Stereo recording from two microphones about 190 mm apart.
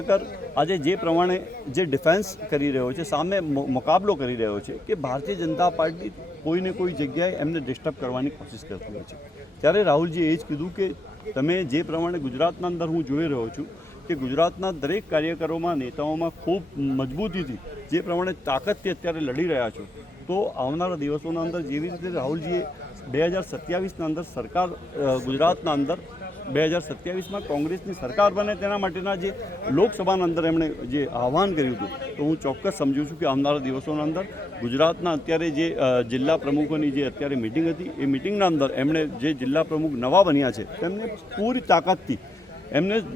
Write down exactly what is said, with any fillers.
આજે જે પ્રમાણે જે ડિફેન્સ કરી રહ્યો છે, સામે મુકાબલો કરી રહ્યો છે કે ભારતીય જનતા પાર્ટી કોઈને કોઈ જગ્યાએ એમને ડિસ્ટર્બ કરવાની કોશિશ કરતી હોય છે, ત્યારે રાહુલજીએ એ જ કીધું કે તમે જે પ્રમાણે ગુજરાતના અંદર હું જોઈ રહ્યો છું કે ગુજરાતના દરેક કાર્યકરોમાં, નેતાઓમાં ખૂબ મજબૂતીથી જે પ્રમાણે તાકાતથી અત્યારે લડી રહ્યા છો, તો આવનારા દિવસોના અંદર જેવી રીતે રાહુલજીએ બે હજાર સત્યાવીસના અંદર સરકાર ગુજરાતના અંદર બે હજાર સત્યાવીસમાં કોંગ્રેસની સરકાર બને તેના માટેના જે લોકસભાના અંદર એમણે જે આહ્વાન કર્યું હતું, તો હું ચોક્કસ સમજું છું કે આવનારા દિવસોના અંદર ગુજરાતના અત્યારે જે જિલ્લા પ્રમુખોની જે અત્યારે મિટિંગ હતી, એ મિટિંગના અંદર એમણે જે જિલ્લા પ્રમુખ નવા બન્યા છે તેમને પૂરી તાકાતથી એમને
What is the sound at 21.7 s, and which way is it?
Speech, 15° left (ahead or behind).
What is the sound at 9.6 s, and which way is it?
A man's voice, 15° left (ahead or behind).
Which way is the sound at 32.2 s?
10° left (ahead or behind).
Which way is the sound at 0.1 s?
15° left (ahead or behind).